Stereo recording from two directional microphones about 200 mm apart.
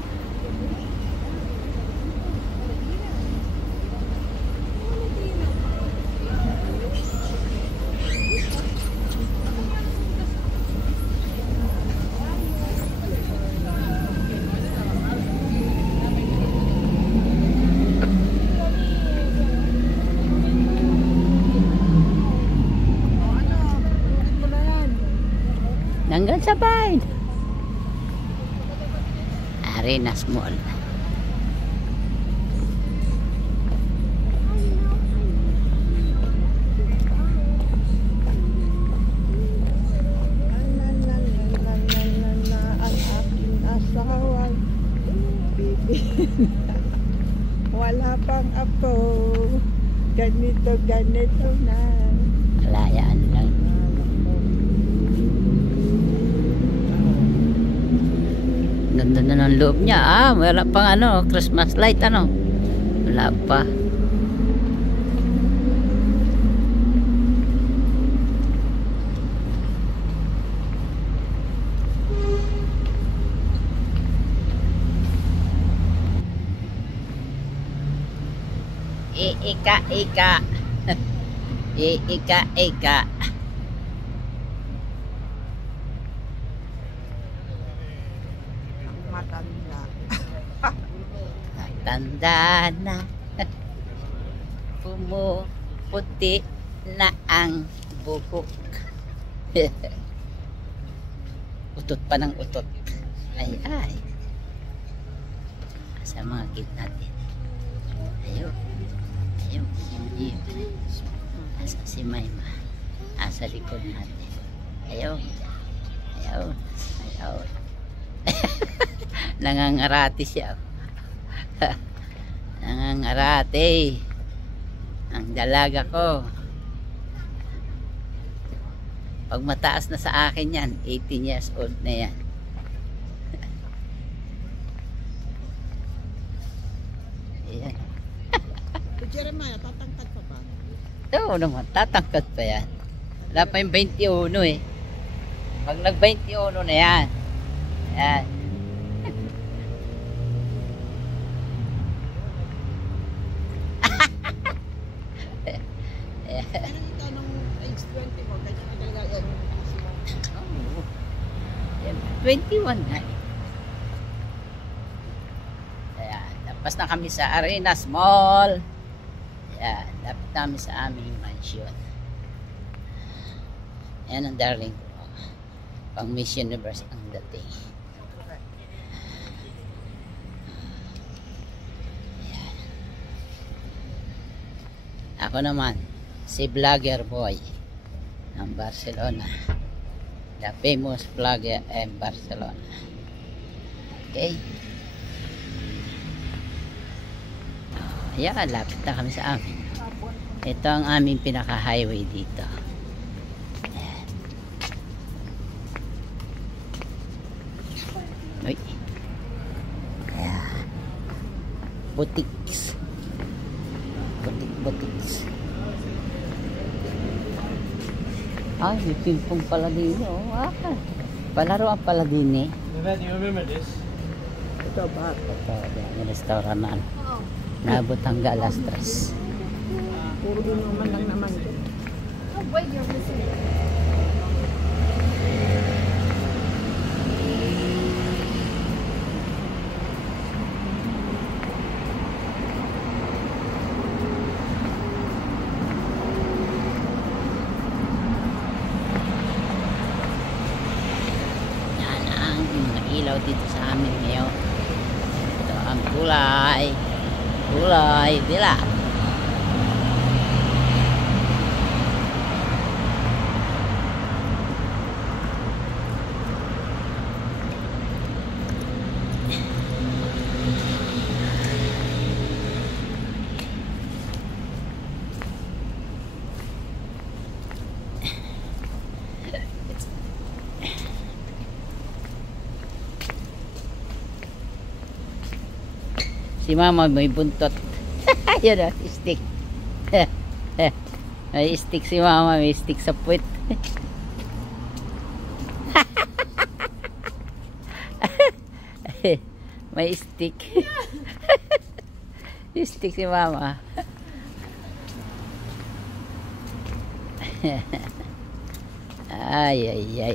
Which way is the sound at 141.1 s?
Centre (ahead or behind).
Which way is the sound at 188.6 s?
20° right (ahead or behind).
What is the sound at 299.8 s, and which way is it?
Speech, 10° right (ahead or behind).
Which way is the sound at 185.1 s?
20° right (ahead or behind).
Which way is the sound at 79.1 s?
5° right (ahead or behind).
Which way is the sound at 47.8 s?
35° left (ahead or behind).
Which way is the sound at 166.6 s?
10° right (ahead or behind).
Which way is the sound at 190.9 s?
20° right (ahead or behind).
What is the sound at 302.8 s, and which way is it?
Speech, 15° right (ahead or behind).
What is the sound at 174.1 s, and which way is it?
Speech, 25° right (ahead or behind).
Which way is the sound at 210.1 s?
15° right (ahead or behind).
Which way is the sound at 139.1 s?
30° left (ahead or behind).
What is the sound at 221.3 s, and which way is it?
Speech, 15° right (ahead or behind).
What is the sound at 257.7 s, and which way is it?
Vehicle, 5° left (ahead or behind).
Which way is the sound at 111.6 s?
10° right (ahead or behind).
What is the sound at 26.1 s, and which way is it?
Speech, 5° right (ahead or behind).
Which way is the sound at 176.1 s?
20° right (ahead or behind).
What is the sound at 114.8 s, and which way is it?
Speech, 10° right (ahead or behind).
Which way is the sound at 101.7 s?
20° right (ahead or behind).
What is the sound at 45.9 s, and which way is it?
Owl, 35° left (ahead or behind).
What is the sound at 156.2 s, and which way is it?
Vehicle, centre (ahead or behind).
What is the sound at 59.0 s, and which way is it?
Speech, centre (ahead or behind).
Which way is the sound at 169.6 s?
10° right (ahead or behind).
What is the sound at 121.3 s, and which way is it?
Burping, 10° right (ahead or behind).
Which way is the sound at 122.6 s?
5° right (ahead or behind).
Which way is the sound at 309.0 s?
5° right (ahead or behind).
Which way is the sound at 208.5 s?
5° right (ahead or behind).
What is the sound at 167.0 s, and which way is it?
Speech, 10° right (ahead or behind).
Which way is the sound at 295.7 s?
10° right (ahead or behind).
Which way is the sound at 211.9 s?
20° right (ahead or behind).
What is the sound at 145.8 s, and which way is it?
Speech, centre (ahead or behind).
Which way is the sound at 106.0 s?
10° right (ahead or behind).